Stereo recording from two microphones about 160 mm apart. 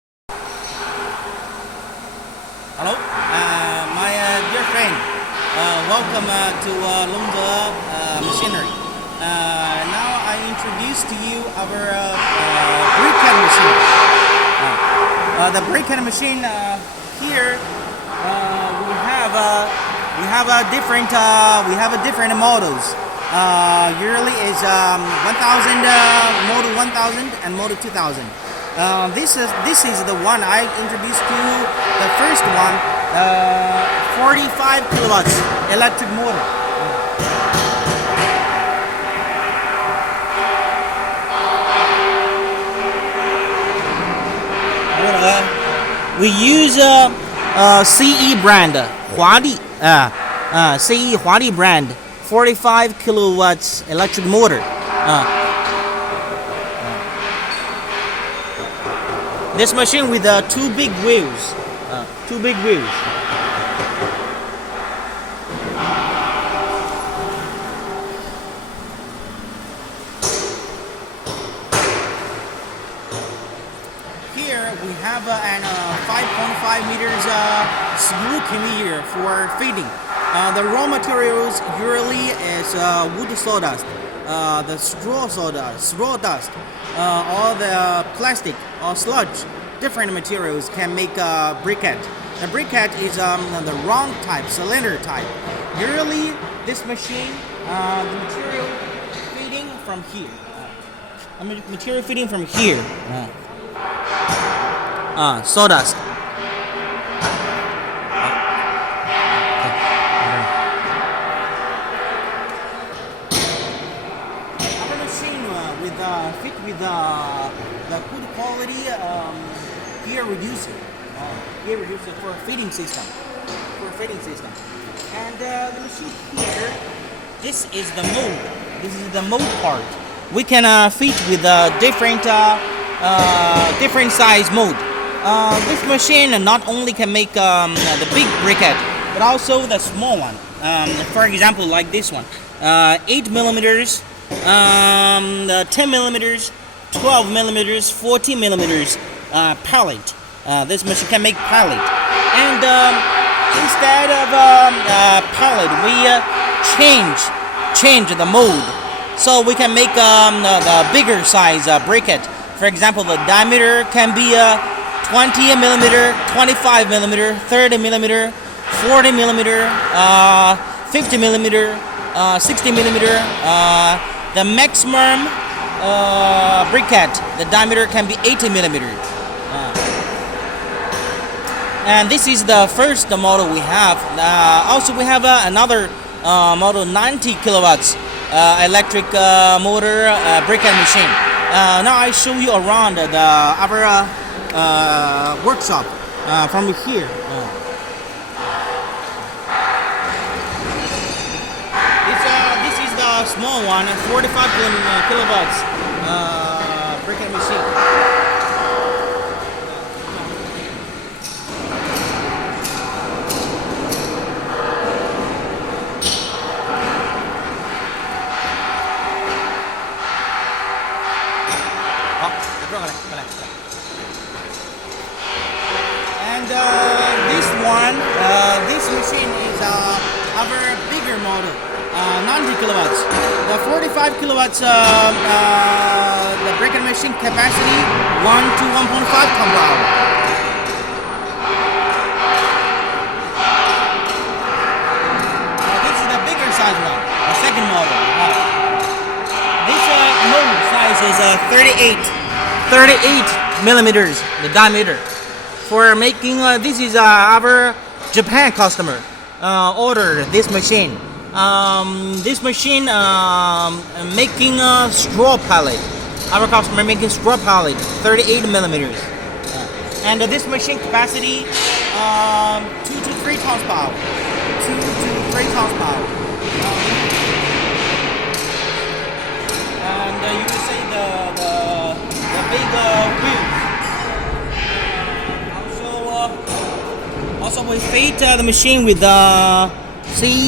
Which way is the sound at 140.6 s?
70° right (ahead or behind).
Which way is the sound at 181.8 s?
25° right (ahead or behind).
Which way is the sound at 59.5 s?
Centre (ahead or behind).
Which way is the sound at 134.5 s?
20° right (ahead or behind).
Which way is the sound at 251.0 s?
40° right (ahead or behind).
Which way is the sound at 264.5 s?
25° right (ahead or behind).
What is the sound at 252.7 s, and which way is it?
Speech, 10° right (ahead or behind).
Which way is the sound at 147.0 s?
45° right (ahead or behind).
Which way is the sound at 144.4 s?
80° right.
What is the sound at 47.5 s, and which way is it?
A man's voice, 20° right (ahead or behind).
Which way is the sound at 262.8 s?
25° right (ahead or behind).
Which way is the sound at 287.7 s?
40° right (ahead or behind).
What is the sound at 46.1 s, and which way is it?
Speech, 40° right (ahead or behind).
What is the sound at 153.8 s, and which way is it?
Speech, 25° right (ahead or behind).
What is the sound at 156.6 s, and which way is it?
Speech, 30° right (ahead or behind).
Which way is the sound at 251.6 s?
65° right (ahead or behind).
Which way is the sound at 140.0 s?
55° right (ahead or behind).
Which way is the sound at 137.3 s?
25° right (ahead or behind).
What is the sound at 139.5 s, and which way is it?
Speech, 30° right (ahead or behind).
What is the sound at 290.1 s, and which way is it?
Music, 25° right (ahead or behind).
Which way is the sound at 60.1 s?
25° right (ahead or behind).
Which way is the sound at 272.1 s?
25° right (ahead or behind).